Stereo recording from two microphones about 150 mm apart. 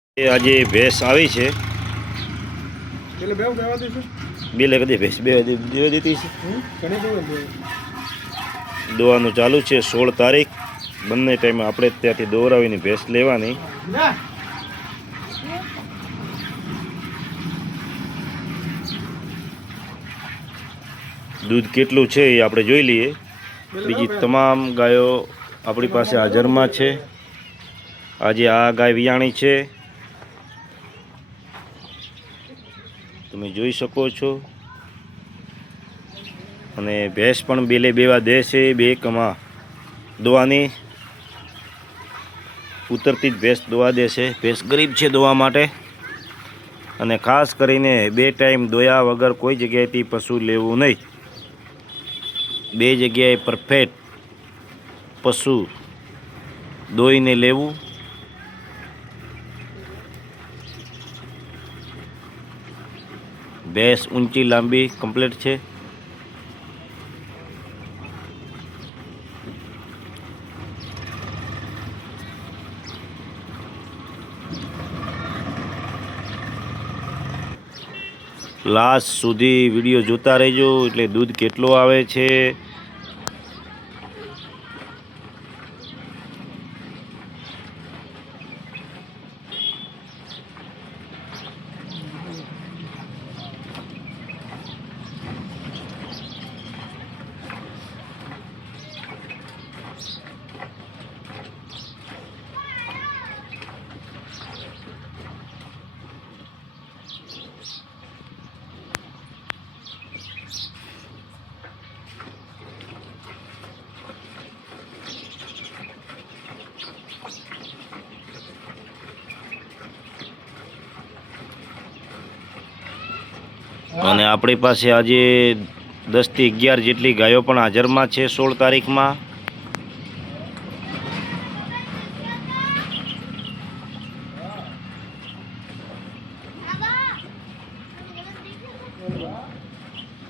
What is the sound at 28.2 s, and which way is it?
Speech, centre (ahead or behind).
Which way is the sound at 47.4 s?
15° left (ahead or behind).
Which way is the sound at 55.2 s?
5° left (ahead or behind).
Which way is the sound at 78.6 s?
Centre (ahead or behind).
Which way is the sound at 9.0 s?
5° left (ahead or behind).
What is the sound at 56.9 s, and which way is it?
Speech, 5° left (ahead or behind).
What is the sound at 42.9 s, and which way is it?
Speech, centre (ahead or behind).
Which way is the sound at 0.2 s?
Centre (ahead or behind).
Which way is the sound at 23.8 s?
5° left (ahead or behind).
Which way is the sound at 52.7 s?
5° left (ahead or behind).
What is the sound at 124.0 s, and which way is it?
Speech, 5° left (ahead or behind).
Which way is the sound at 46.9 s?
Centre (ahead or behind).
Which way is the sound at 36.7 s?
10° left (ahead or behind).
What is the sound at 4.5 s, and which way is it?
Speech, 5° left (ahead or behind).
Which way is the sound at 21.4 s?
Centre (ahead or behind).